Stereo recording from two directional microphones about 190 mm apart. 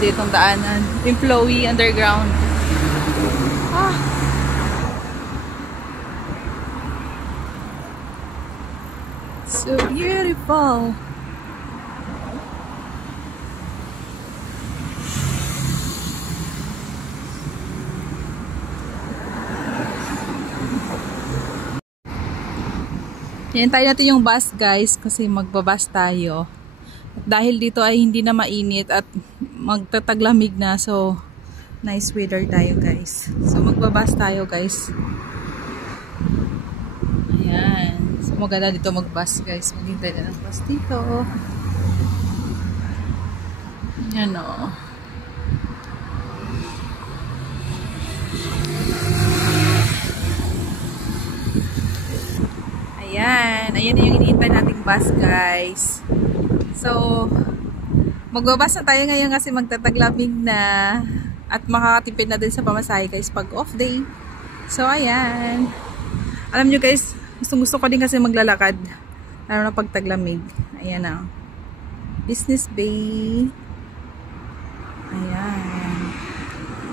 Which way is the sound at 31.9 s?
15° right (ahead or behind).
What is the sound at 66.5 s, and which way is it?
Speech, 10° right (ahead or behind).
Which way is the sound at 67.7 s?
10° right (ahead or behind).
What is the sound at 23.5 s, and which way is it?
Speech, 15° right (ahead or behind).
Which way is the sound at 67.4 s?
10° left (ahead or behind).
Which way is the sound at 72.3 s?
10° right (ahead or behind).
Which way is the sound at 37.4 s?
30° right (ahead or behind).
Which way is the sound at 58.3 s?
15° right (ahead or behind).